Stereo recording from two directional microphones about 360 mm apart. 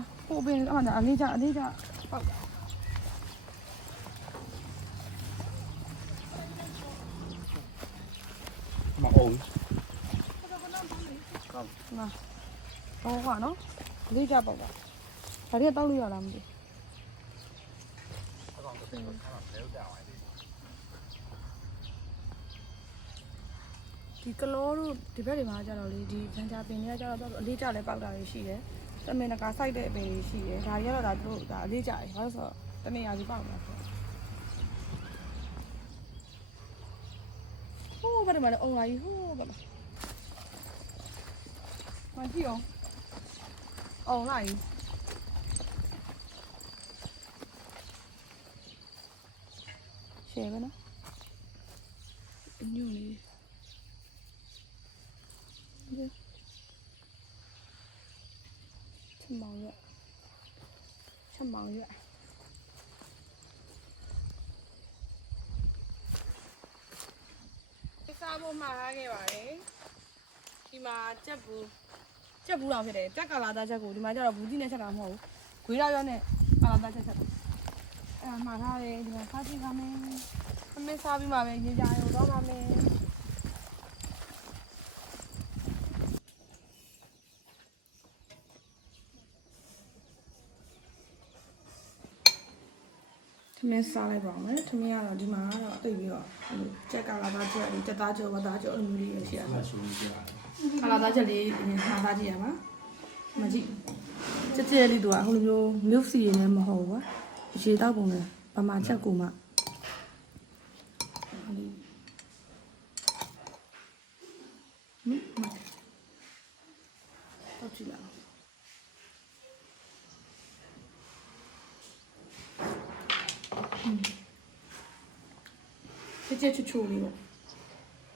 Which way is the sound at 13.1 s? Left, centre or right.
Centre.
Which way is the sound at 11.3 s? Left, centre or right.
Centre.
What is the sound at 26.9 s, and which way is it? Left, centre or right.
Speech, centre.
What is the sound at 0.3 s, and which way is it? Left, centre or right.
Speech, centre.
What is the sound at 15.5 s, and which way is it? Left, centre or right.
Speech, centre.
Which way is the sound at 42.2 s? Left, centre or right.
Centre.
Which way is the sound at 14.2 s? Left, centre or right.
Centre.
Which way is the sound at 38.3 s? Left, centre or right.
Left.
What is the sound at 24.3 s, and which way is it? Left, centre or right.
Speech, centre.